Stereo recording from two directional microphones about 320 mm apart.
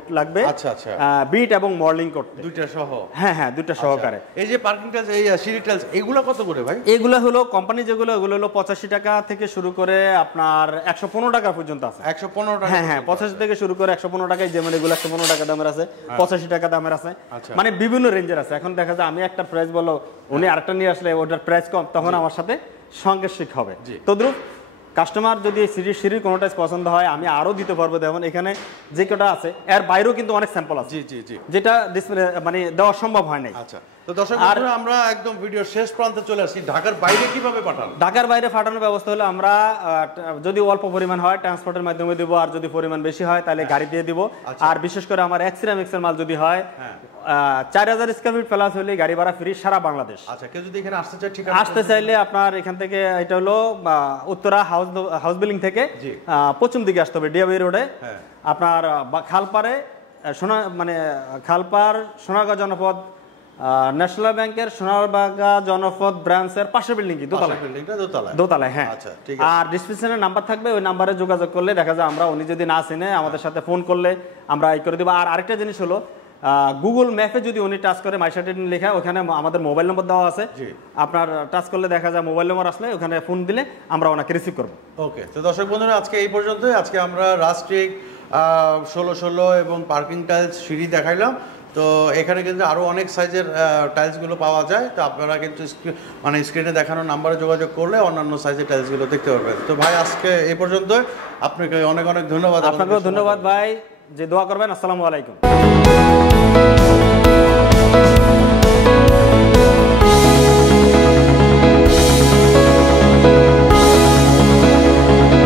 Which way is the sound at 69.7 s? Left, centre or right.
Left.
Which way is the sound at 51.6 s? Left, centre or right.
Centre.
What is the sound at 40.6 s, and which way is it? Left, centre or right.
A man's voice, centre.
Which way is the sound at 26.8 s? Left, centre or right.
Centre.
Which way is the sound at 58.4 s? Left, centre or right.
Left.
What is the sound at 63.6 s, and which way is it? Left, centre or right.
A man's voice, centre.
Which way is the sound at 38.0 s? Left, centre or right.
Centre.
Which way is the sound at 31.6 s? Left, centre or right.
Centre.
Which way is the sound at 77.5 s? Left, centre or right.
Left.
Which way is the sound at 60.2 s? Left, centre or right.
Left.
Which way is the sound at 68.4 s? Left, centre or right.
Left.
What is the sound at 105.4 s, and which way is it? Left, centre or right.
Music, centre.